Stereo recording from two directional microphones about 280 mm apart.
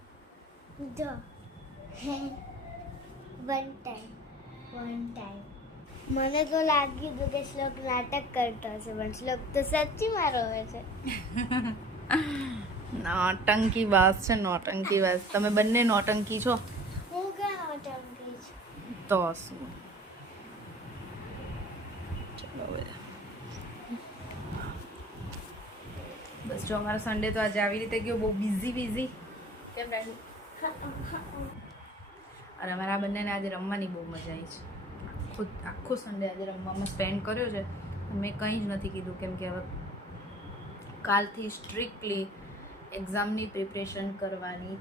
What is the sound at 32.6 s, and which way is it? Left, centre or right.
A woman's voice, centre.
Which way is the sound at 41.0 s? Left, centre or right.
Centre.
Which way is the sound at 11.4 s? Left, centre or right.
Centre.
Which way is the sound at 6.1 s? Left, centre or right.
Centre.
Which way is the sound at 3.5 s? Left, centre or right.
Centre.